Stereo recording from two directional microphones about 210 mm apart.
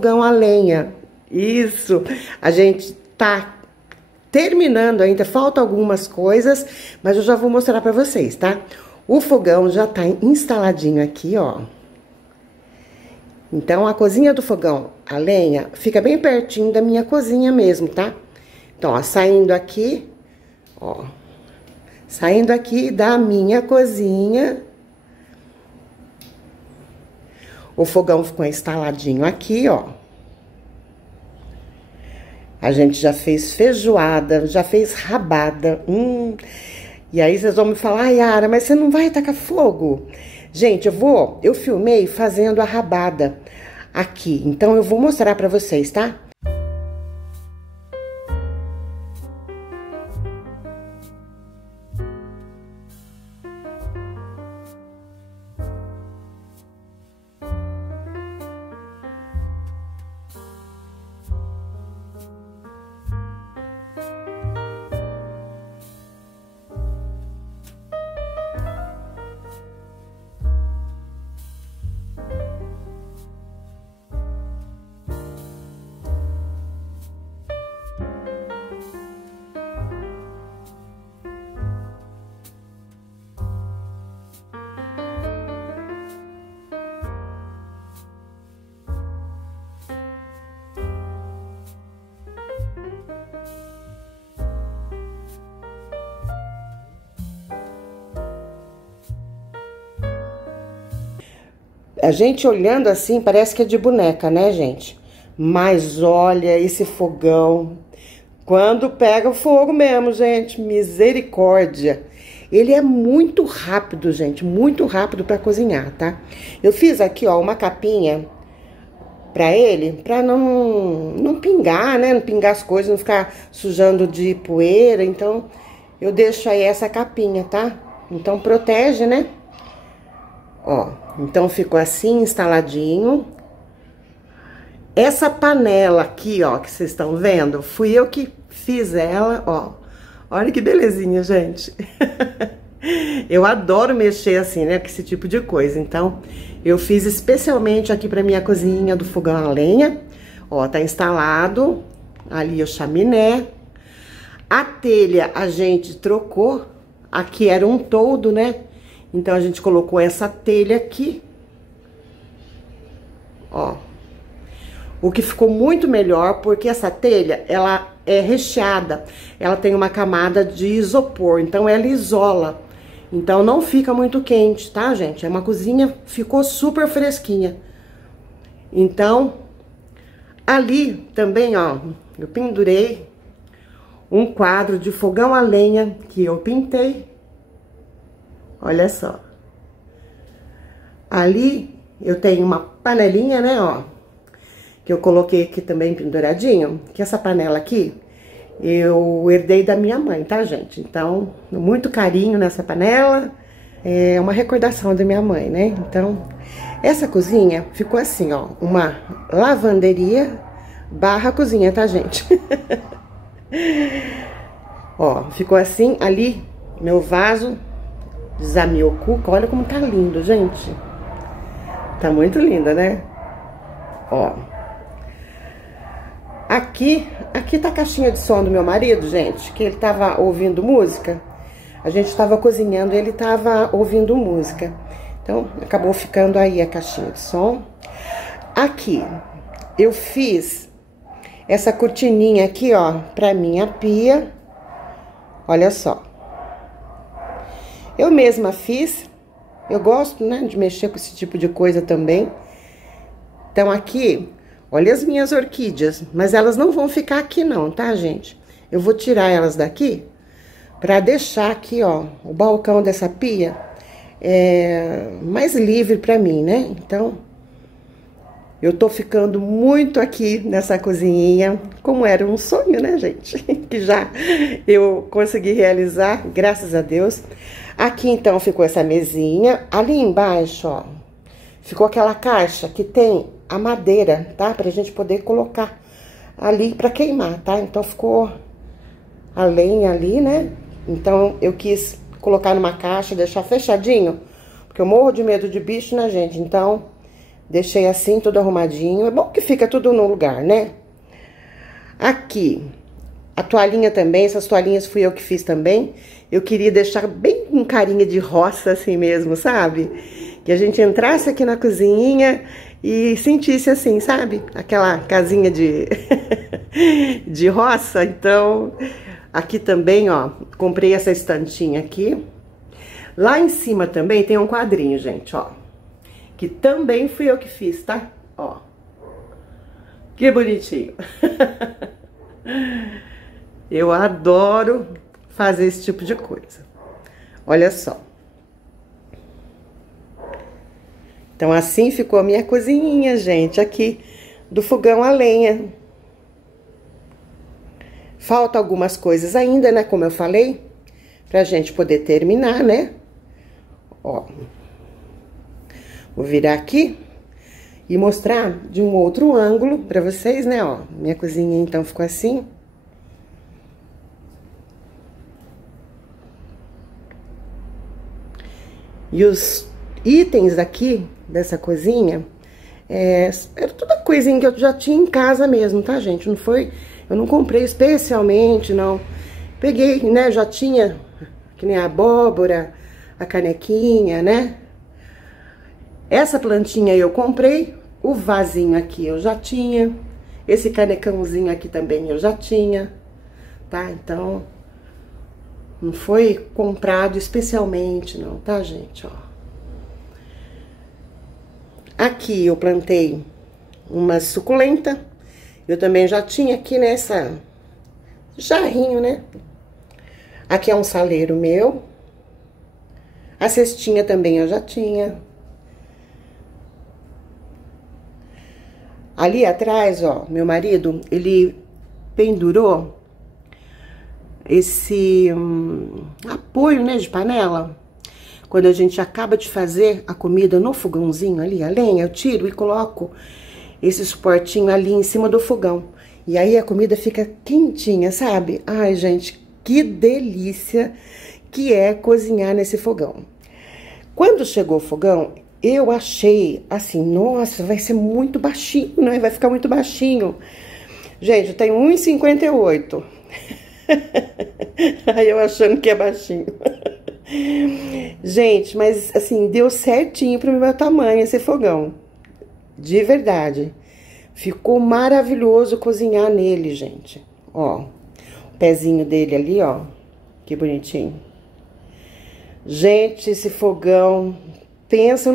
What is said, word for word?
fogão a lenha. Isso, a gente tá terminando ainda, faltam algumas coisas, mas eu já vou mostrar pra vocês, tá? O fogão já tá instaladinho aqui, ó. Então, a cozinha do fogão a lenha fica bem pertinho da minha cozinha mesmo, tá? Então, ó, saindo aqui, ó, saindo aqui da minha cozinha, o fogão ficou instaladinho aqui, ó. A gente já fez feijoada, já fez rabada. Hum. E aí vocês vão me falar, ai, Yara, mas você não vai tacar fogo? Gente, eu vou, eu filmei fazendo a rabada aqui. Então, eu vou mostrar pra vocês, tá? A gente olhando assim, parece que é de boneca, né, gente? Mas olha esse fogão. Quando pega fogo mesmo, gente, misericórdia. Ele é muito rápido, gente, muito rápido pra cozinhar, tá? Eu fiz aqui, ó, uma capinha pra ele, pra não, não pingar, né? Não pingar as coisas, não ficar sujando de poeira. Então, eu deixo aí essa capinha, tá? Então, protege, né? Ó, então ficou assim, instaladinho. Essa panela aqui, ó, que vocês estão vendo, fui eu que fiz ela, ó. Olha que belezinha, gente. Eu adoro mexer assim, né, com esse tipo de coisa. Então, eu fiz especialmente aqui pra minha cozinha do fogão a lenha. Ó, tá instalado. Ali o chaminé. A telha a gente trocou. Aqui era um toldo, né? Então, a gente colocou essa telha aqui. Ó. O que ficou muito melhor, porque essa telha, ela é recheada. Ela tem uma camada de isopor, então ela isola. Então, não fica muito quente, tá, gente? É uma cozinha, ficou super fresquinha. Então, ali também, ó, eu pendurei um quadro de fogão a lenha que eu pintei. Olha só. Ali eu tenho uma panelinha, né, ó. Que eu coloquei aqui também penduradinho. Que essa panela aqui, eu herdei da minha mãe, tá, gente? Então, muito carinho nessa panela. É uma recordação da minha mãe, né? Então, essa cozinha ficou assim, ó. Uma lavanderia barra cozinha, tá, gente? Ó, ficou assim. Ali, meu vaso Zamioculca, olha como tá lindo, gente. Tá muito linda, né? Ó. Aqui, aqui tá a caixinha de som do meu marido, gente, que ele tava ouvindo música. A gente tava cozinhando e ele tava ouvindo música. Então, acabou ficando aí a caixinha de som. Aqui, eu fiz essa cortininha aqui, ó, pra minha pia. Olha só. Eu mesma fiz. Eu gosto, né, de mexer com esse tipo de coisa também. Então, aqui, olha as minhas orquídeas. Mas elas não vão ficar aqui não, tá, gente? Eu vou tirar elas daqui pra deixar aqui, ó, o balcão dessa pia é mais livre pra mim, né? Então, eu tô ficando muito aqui nessa cozinhinha, como era um sonho, né, gente? Que já eu consegui realizar, graças a Deus. Aqui, então, ficou essa mesinha. Ali embaixo, ó, ficou aquela caixa que tem a madeira, tá? Pra gente poder colocar ali pra queimar, tá? Então, ficou a lenha ali, né? Então, eu quis colocar numa caixa, deixar fechadinho, porque eu morro de medo de bicho, né, gente? Então, deixei assim, tudo arrumadinho. É bom que fica tudo no lugar, né? Aqui, a toalhinha também, essas toalhinhas fui eu que fiz também. Eu queria deixar bem com carinha de roça assim mesmo, sabe? Que a gente entrasse aqui na cozinhinha e sentisse assim, sabe? Aquela casinha de, de roça. Então, aqui também, ó, comprei essa estantinha aqui. Lá em cima também tem um quadrinho, gente, ó. Que também fui eu que fiz, tá? Ó. Que bonitinho. Eu adoro fazer esse tipo de coisa. Olha só. Então, assim ficou a minha cozinhinha, gente, aqui do fogão a lenha. Falta algumas coisas ainda, né, como eu falei, pra gente poder terminar, né? Ó. Vou virar aqui e mostrar de um outro ângulo pra vocês, né, ó. Minha cozinha, então, ficou assim. E os itens aqui dessa cozinha, é, era toda coisinha que eu já tinha em casa mesmo, tá, gente? Não foi, eu não comprei especialmente, não. Peguei, né, já tinha, que nem a abóbora, a canequinha, né? Essa plantinha eu comprei, o vasinho aqui eu já tinha, esse canecãozinho aqui também eu já tinha, tá? Então, não foi comprado especialmente não, tá, gente? Ó. Aqui eu plantei uma suculenta, eu também já tinha aqui nessa jarrinho, né? Aqui é um saleiro meu, a cestinha também eu já tinha. Ali atrás, ó, meu marido, ele pendurou esse hum, apoio, né, de panela. Quando a gente acaba de fazer a comida no fogãozinho ali, a lenha, eu tiro e coloco esse suportinho ali em cima do fogão. E aí a comida fica quentinha, sabe? Ai, gente, que delícia que é cozinhar nesse fogão. Quando chegou o fogão, eu achei assim, nossa, vai ser muito baixinho, né? Vai ficar muito baixinho. Gente, eu tenho um e cinquenta e oito. Aí eu achando que é baixinho. Gente, mas assim, deu certinho pro meu tamanho esse fogão. De verdade. Ficou maravilhoso cozinhar nele, gente. Ó, o pezinho dele ali, ó. Que bonitinho. Gente, esse fogão, pensa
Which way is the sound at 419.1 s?
Centre (ahead or behind).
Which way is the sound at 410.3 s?
Centre (ahead or behind).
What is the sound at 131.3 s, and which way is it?
A woman's voice, centre (ahead or behind).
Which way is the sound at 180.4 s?
Centre (ahead or behind).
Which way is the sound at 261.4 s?
Centre (ahead or behind).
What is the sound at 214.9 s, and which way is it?
A woman's voice, 10° left (ahead or behind).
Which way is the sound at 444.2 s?
Centre (ahead or behind).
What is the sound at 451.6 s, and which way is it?
A woman's voice, centre (ahead or behind).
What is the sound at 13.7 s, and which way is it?
Speech, centre (ahead or behind).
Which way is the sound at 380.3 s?
5° right (ahead or behind).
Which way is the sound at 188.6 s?
15° left (ahead or behind).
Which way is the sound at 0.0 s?
5° left (ahead or behind).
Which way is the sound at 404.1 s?
Centre (ahead or behind).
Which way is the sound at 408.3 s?
Centre (ahead or behind).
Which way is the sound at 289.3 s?
10° left (ahead or behind).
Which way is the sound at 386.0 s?
Centre (ahead or behind).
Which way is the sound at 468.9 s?
5° right (ahead or behind).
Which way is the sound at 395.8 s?
5° right (ahead or behind).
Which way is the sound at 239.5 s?
Centre (ahead or behind).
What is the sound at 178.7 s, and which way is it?
Speech, centre (ahead or behind).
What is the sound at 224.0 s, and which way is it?
Speech, 10° left (ahead or behind).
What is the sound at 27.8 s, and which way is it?
Speech, centre (ahead or behind).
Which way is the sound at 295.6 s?
35° left (ahead or behind).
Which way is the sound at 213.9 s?
5° left (ahead or behind).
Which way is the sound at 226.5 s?
10° left (ahead or behind).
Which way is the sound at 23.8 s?
Centre (ahead or behind).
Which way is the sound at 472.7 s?
5° right (ahead or behind).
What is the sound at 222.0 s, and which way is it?
A woman's voice, 10° left (ahead or behind).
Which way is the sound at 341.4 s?
Centre (ahead or behind).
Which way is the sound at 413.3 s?
Centre (ahead or behind).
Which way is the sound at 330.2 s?
5° left (ahead or behind).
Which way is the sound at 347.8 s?
Centre (ahead or behind).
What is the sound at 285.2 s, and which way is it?
A woman's voice, 5° left (ahead or behind).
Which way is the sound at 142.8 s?
Centre (ahead or behind).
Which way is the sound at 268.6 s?
Centre (ahead or behind).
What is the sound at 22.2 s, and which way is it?
Speech, 5° left (ahead or behind).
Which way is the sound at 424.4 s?
Centre (ahead or behind).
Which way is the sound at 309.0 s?
5° left (ahead or behind).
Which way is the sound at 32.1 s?
Centre (ahead or behind).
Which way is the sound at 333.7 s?
5° left (ahead or behind).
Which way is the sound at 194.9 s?
15° left (ahead or behind).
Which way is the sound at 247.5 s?
Centre (ahead or behind).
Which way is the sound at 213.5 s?
5° left (ahead or behind).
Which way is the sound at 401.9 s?
Centre (ahead or behind).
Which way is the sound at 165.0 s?
Centre (ahead or behind).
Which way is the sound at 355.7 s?
Centre (ahead or behind).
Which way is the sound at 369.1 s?
5° right (ahead or behind).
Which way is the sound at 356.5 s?
Centre (ahead or behind).